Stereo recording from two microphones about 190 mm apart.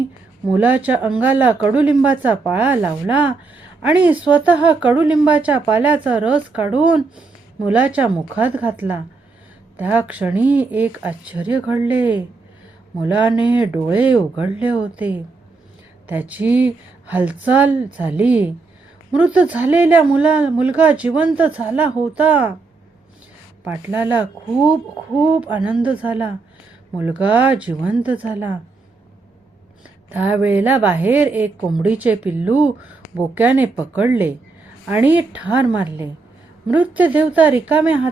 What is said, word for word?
मुलाच्या अंगाला कडुलिंबाचा पाळा लावला आणि स्वतः कडुलिंबाच्या पाल्याचा रस काढून मुलाच्या मुखात घातला. त्या क्षणी एक आश्चर्य घडले. मुलाने डोळे उघडले होते. त्याची हालचाल झाली. मृत झालेल्या मुला मुलगा जिवंत झाला होता. पाटलाला खूप खूप आनंद झाला. मुलगा जिवंत झाला. त्यावेळेला बाहेर एक कोंबडीचे पिल्लू बोक्याने पकडले आणि ठार मारले. मृत्यूदेवता रिकाम्या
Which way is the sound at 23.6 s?
10° right (ahead or behind).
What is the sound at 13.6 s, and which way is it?
Speech, 5° right (ahead or behind).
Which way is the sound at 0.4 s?
10° right (ahead or behind).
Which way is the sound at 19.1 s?
5° right (ahead or behind).